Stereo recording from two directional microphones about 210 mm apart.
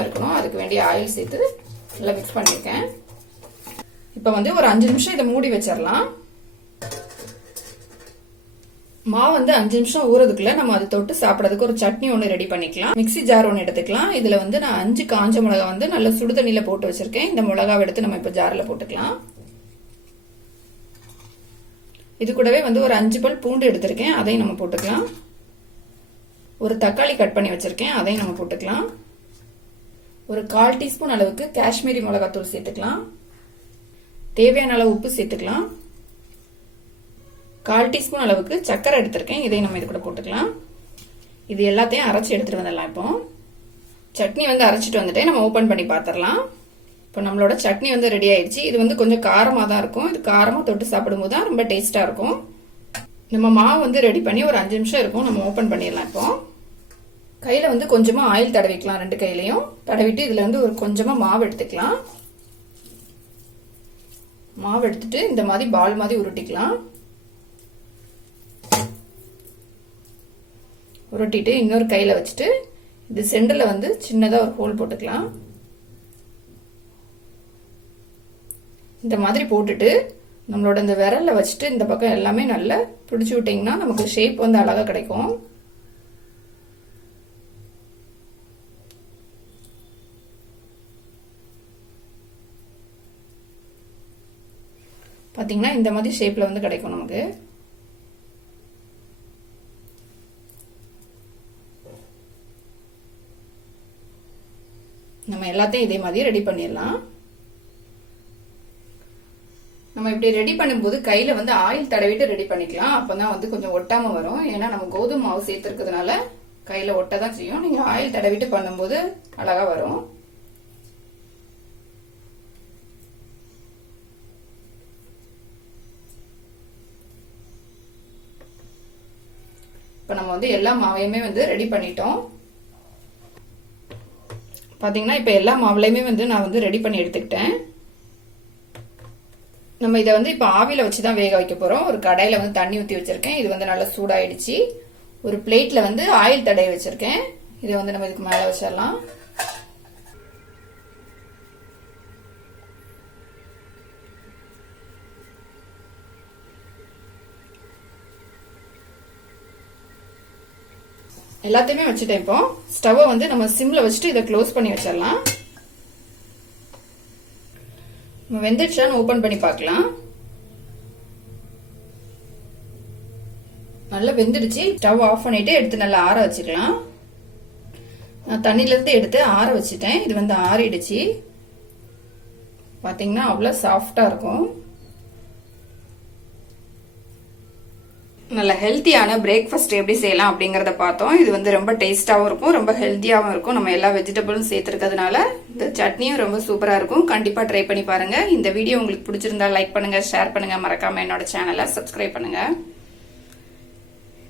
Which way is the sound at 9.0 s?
35° right (ahead or behind).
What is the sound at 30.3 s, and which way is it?
Speech, 40° right (ahead or behind).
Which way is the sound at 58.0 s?
40° right (ahead or behind).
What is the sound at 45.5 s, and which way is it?
A woman's voice, 40° right (ahead or behind).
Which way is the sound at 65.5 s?
40° right (ahead or behind).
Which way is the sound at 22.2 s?
30° right (ahead or behind).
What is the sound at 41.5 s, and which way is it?
Speech, 30° right (ahead or behind).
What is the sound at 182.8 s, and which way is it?
Speech, 40° right (ahead or behind).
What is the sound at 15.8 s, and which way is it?
Speech, 35° right (ahead or behind).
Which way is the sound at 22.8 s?
35° right (ahead or behind).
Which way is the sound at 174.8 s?
40° right (ahead or behind).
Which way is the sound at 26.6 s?
30° right (ahead or behind).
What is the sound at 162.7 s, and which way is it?
A woman's voice, 35° right (ahead or behind).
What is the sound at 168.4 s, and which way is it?
A woman's voice, 35° right (ahead or behind).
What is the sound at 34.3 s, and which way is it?
Speech, 35° right (ahead or behind).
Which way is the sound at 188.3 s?
Centre (ahead or behind).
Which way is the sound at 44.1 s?
35° right (ahead or behind).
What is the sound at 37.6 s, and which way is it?
Speech, 30° right (ahead or behind).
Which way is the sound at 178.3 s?
35° right (ahead or behind).